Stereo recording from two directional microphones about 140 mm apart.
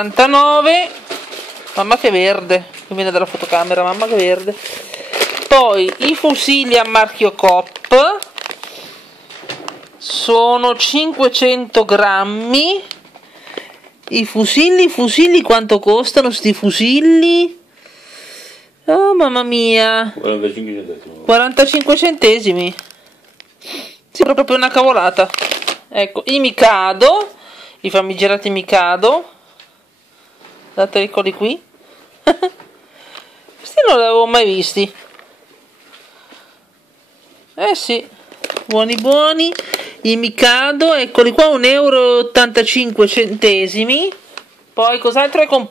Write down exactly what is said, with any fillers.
quarantanove. Mamma che verde, che viene dalla fotocamera, mamma che verde. Poi i fucili a marchio Coop sono cinquecento grammi. I fusilli, fusilli quanto costano sti fusilli? Oh mamma mia, quarantacinque centesimi. Sembra proprio una cavolata. Ecco, i Mikado, i famigerati Mikado. Guardate, eccoli qui. Questi non li avevo mai visti. Eh sì, buoni buoni. I Mikado, eccoli qua, un euro e ottantacinque centesimi. Poi cos'altro hai comprato?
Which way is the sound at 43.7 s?
10° left (ahead or behind).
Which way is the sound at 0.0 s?
Centre (ahead or behind).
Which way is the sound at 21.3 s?
15° right (ahead or behind).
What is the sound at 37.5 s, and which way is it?
Speech, centre (ahead or behind).